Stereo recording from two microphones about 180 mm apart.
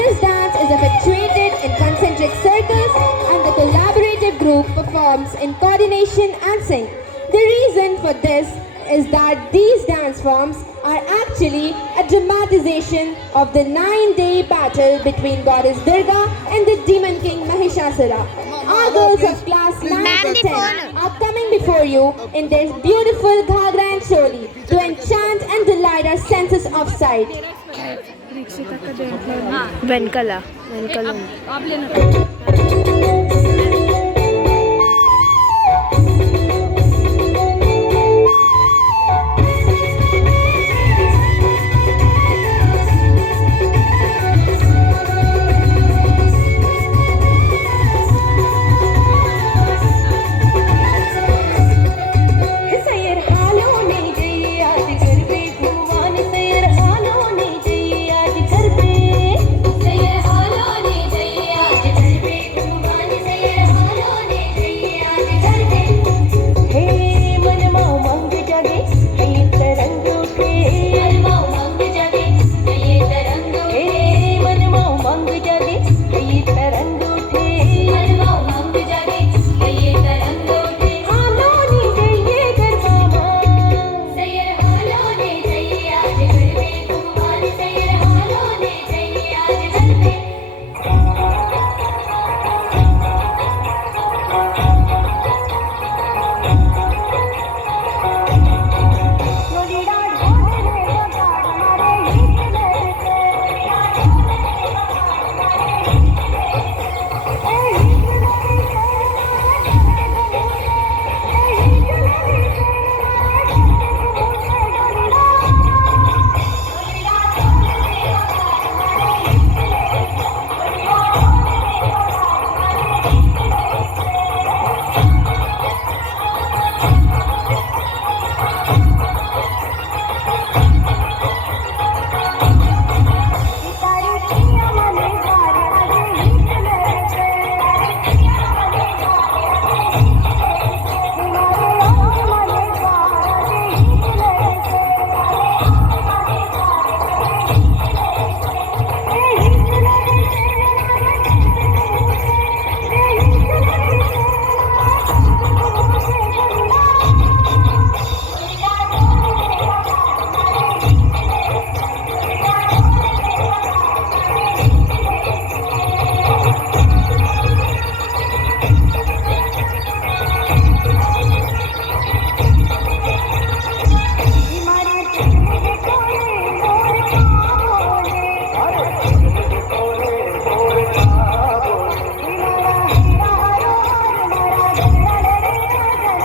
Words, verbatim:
This dance is effectuated in concentric circles and the collaborative group performs in coordination and sync. The reason for this is that these dance forms are actually a dramatization of the nine-day battle between goddess Durga and the demon king Mahishasura. Our girls of class nine to ten are coming before you in their beautiful Ghagra and Choli to enchant and delight our senses of sight. Venkala. Venkala.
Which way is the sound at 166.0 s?
35° left (ahead or behind).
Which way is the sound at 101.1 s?
35° left (ahead or behind).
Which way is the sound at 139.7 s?
30° left (ahead or behind).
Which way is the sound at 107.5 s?
35° left (ahead or behind).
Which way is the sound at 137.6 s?
40° left (ahead or behind).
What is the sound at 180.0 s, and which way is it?
Music, 35° left (ahead or behind).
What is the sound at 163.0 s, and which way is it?
Music, 35° left (ahead or behind).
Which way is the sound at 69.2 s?
40° left (ahead or behind).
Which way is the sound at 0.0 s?
45° left (ahead or behind).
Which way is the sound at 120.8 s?
35° left (ahead or behind).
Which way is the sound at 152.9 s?
45° left (ahead or behind).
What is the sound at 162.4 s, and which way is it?
Music, 40° left (ahead or behind).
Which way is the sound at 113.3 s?
40° left (ahead or behind).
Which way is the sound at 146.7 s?
30° left (ahead or behind).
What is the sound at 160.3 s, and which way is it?
Music, 35° left (ahead or behind).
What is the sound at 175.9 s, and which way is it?
Music, 40° left (ahead or behind).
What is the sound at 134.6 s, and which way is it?
Music, 35° left (ahead or behind).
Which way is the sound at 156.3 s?
35° left (ahead or behind).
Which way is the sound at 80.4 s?
30° left (ahead or behind).